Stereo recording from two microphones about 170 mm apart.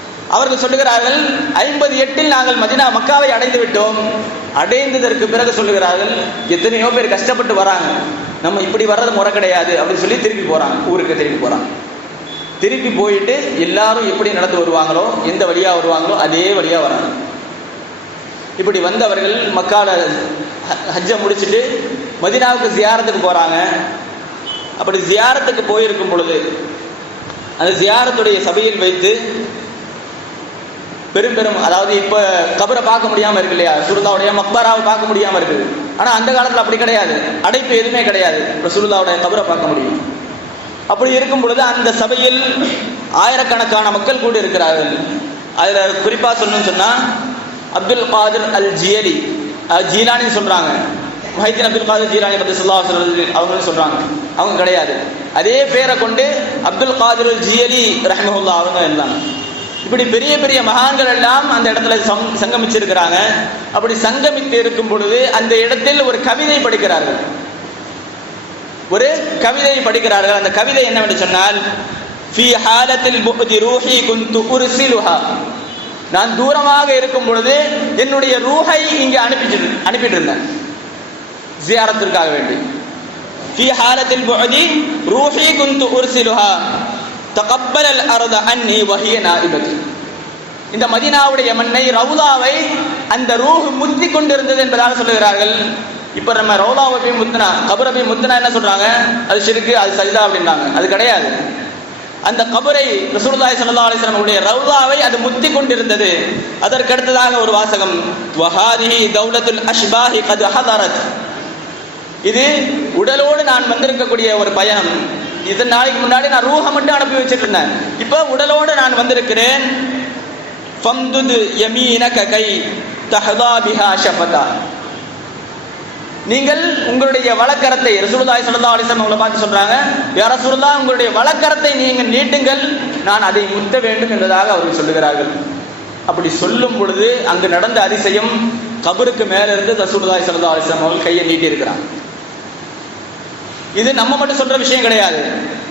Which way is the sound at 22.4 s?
20° left (ahead or behind).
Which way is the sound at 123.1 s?
30° left (ahead or behind).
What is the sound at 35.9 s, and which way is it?
A man's voice, 25° left (ahead or behind).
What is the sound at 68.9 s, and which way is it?
A man's voice, 20° left (ahead or behind).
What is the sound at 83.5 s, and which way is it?
A man's voice, 35° left (ahead or behind).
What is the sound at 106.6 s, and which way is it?
A man's voice, 35° left (ahead or behind).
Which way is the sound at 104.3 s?
35° left (ahead or behind).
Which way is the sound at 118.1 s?
30° left (ahead or behind).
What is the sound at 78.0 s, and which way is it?
A man's voice, 20° left (ahead or behind).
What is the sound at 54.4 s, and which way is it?
A man's voice, 25° left (ahead or behind).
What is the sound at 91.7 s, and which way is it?
A man's voice, 30° left (ahead or behind).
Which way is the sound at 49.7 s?
25° left (ahead or behind).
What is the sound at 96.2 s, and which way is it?
A man's voice, 25° left (ahead or behind).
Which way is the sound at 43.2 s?
25° left (ahead or behind).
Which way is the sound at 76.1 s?
25° left (ahead or behind).